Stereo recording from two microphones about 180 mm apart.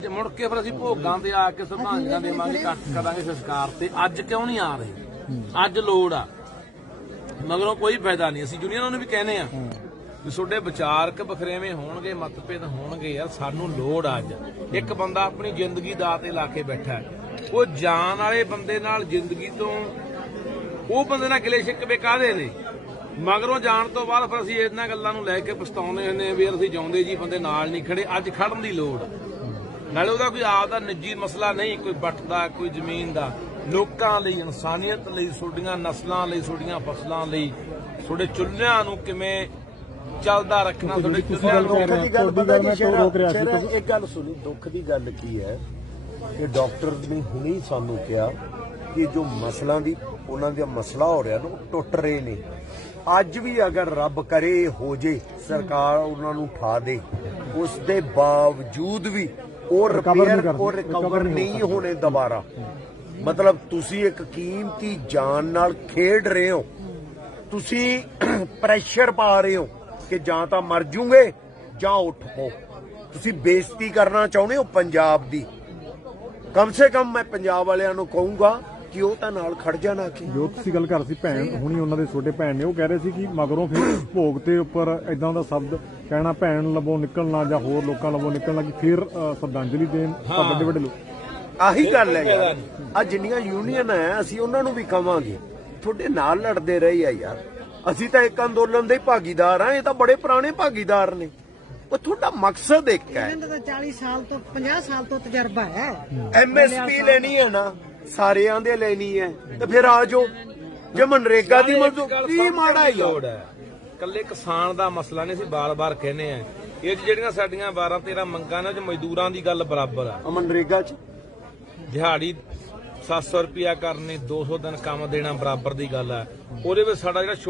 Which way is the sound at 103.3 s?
45° right (ahead or behind).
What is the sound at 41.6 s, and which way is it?
Speech, 25° left (ahead or behind).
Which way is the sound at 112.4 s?
20° left (ahead or behind).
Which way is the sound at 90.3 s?
25° right (ahead or behind).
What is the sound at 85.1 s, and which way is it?
A man's voice, 15° left (ahead or behind).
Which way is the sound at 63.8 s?
5° left (ahead or behind).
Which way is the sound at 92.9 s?
Centre (ahead or behind).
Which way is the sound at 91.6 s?
Centre (ahead or behind).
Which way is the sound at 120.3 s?
25° left (ahead or behind).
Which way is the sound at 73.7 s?
Centre (ahead or behind).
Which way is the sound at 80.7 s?
15° left (ahead or behind).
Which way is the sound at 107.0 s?
55° left (ahead or behind).